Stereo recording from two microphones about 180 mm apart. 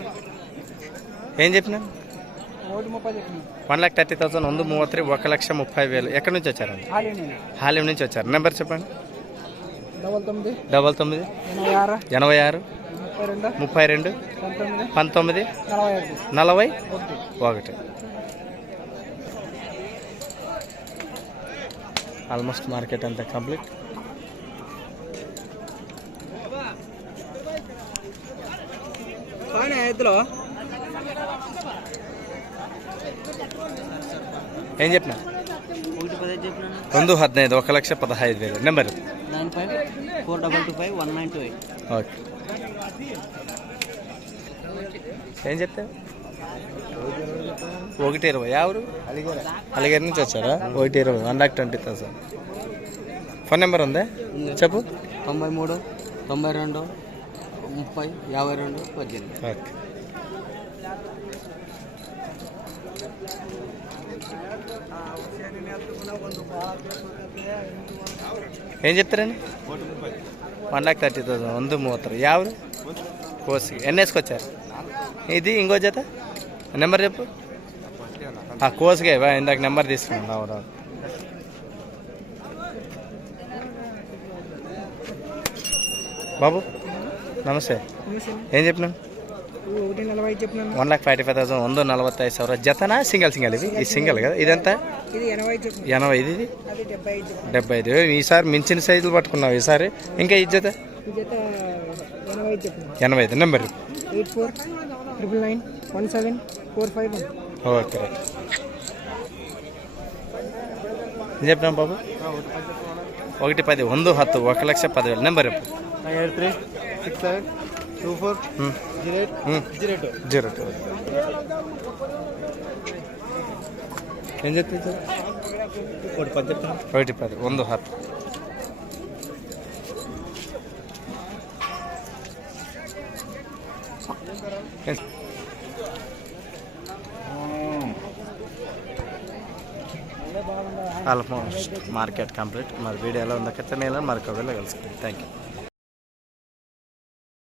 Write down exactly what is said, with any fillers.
ఏం చెప్పినా? One lock thirty thousand ಒಂದು ಮೂವತ್ತು ఒక లక్ష ముప్పై వేలు. ఎక్కడి నుంచి వచ్చారండి? హాలిం నుంచి వచ్చారు. నెంబర్ చెప్పండి. డబల్ తొమ్మిది డబల్ తొమ్మిది ఎనభై ఆరు ముప్పై రెండు పంతొమ్మిది నలభై ఒకటి. ఆల్మోస్ట్ మార్కెట్ అంతా కంప్లీట్. ఏం చెప్పినా? రెండు హద్నైదు ఒక లక్ష పదహైదు వేలు. Number okay. ఏం చెప్తా? ఒకటి ఇరవై. ఎవరు? అలిగారి నుంచి వచ్చారా? ఒకటి ఇరవై one lock twenty thousand. Phone number ఉందా? చెప్పు. తొంభై మూడు తొంభై రెండు ముప్పై యాభై రెండు పద్దెనిమిది. ఓకే. ఏం చెప్తారండి? వన్ లాక్ థర్టీ థౌసండ్ ಒಂದು ಮೂವತ್ತು. యాభై కోసి. ఎన్ని వేసుకొచ్చారు? ఇది ఇంకో జత. నెంబర్ చెప్పు. కోసుగా ఇవా ఇందాక నెంబర్ తీసుకున్నాను. అవును. బాబు నమస్తే. ఏం చెప్పినాను? One lock forty five thousand ಒಂದು ನಲವತ್ತೈದು ಸಾವಿರ. జతనా సింగల్ సింగల్? ఇది ఈ సింగల్ కదా. ఇదంతా ఎనభై. ఇది ఇది డెబ్బై ఐదు. ఈసారి మించిన సైజులు పట్టుకున్నావు ఈసారి. ఇంకా ఈ జత ఎనభై ఐదు. Number eight four triple nine one seven four five. Okay. ఏం చెప్పినాం బాబు? ఒకటి పది ಒಂದು ಹತ್ತು ఒక లక్ష పదివేలు. Number eight three six seven two four zero eight zero two zero two. ఏం చెప్తుంది? ఒకటి పది చెప్తాను. ఒకటి పది ಒಂದು ಹತ್ತು. Almost market complete. మరి వీడియో ఎలా ఉందో ఖచ్చితంగా మరొక వీడియోలో కలుసుకుంటాం. Thank you.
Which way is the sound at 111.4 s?
10° left (ahead or behind).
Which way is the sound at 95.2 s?
60° left (ahead or behind).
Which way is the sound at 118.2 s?
15° left (ahead or behind).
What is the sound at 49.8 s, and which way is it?
Speech, 10° right (ahead or behind).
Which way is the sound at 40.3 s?
40° left (ahead or behind).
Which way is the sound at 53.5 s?
Centre (ahead or behind).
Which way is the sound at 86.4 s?
15° left (ahead or behind).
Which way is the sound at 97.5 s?
Centre (ahead or behind).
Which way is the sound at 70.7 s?
Centre (ahead or behind).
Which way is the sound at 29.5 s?
60° left (ahead or behind).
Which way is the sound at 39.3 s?
35° left (ahead or behind).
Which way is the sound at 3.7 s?
Centre (ahead or behind).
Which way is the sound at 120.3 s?
10° left (ahead or behind).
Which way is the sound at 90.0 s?
70° left (ahead or behind).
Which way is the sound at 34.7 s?
10° left (ahead or behind).